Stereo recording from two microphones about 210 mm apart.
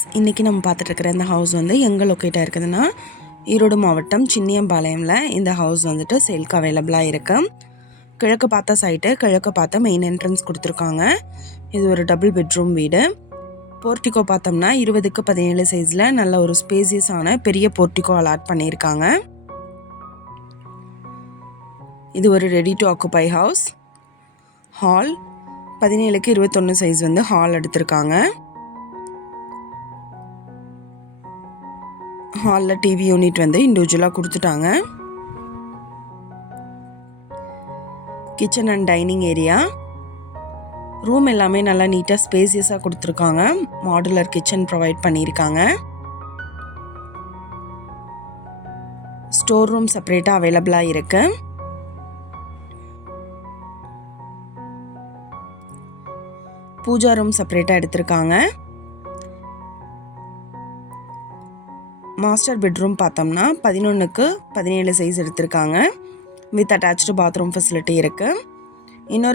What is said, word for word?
இன்றைக்கி நம்ம பார்த்துட்டு இருக்கிற இந்த ஹவுஸ் வந்து எங்கே லொக்கேட்டாக இருக்குதுன்னா ஈரோடு மாவட்டம் சின்னியம்பாளையமில் இந்த ஹவுஸ் வந்துட்டு சேல்க்கு அவைலபிளாக இருக்குது. கிழக்கு பார்த்த சைட்டு, கிழக்கு பார்த்த மெயின் என்ட்ரன்ஸ் கொடுத்துருக்காங்க. இது ஒரு டபுள் பெட்ரூம் வீடு. போர்ட்டிகோ பார்த்தோம்னா இருபதுக்கு பதினேழு சைஸில் நல்ல ஒரு ஸ்பேசியஸான பெரிய போர்ட்டிகோ அலாட் பண்ணியிருக்காங்க. இது ஒரு ready to occupy house. Hall பதினேழுக்கு இருபத்தொன்று சைஸ் வந்து ஹால் எடுத்திருக்காங்க. ஹாலில் டிவி யூனிட் வந்து இண்டிவிஜுவலாக கொடுத்துட்டாங்க. Kitchen and dining area, room எல்லாமே நல்லா நீட்டாக ஸ்பேசியஸாக கொடுத்துருக்காங்க. மாடுலர் கிச்சன் ப்ரொவைட் பண்ணியிருக்காங்க. ஸ்டோர் ரூம் செப்பரேட்டாக அவைலபிளாக இருக்குது. பூஜா ரூம் செப்பரேட்டாக எடுத்திருக்காங்க. மாஸ்டர் பெட்ரூம் பார்த்தோம்னா பதினொன்றுக்கு பதினேழு சைஸ் எடுத்திருக்காங்க. வித் அட்டாச்சு பாத்ரூம் ஃபெசிலிட்டி இருக்குது. இன்னொரு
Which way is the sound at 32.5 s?
70° left (ahead or behind).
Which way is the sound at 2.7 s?
45° left (ahead or behind).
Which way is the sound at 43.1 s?
35° left (ahead or behind).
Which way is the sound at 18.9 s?
45° left (ahead or behind).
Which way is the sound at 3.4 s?
60° left (ahead or behind).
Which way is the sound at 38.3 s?
65° left (ahead or behind).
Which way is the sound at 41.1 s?
60° left (ahead or behind).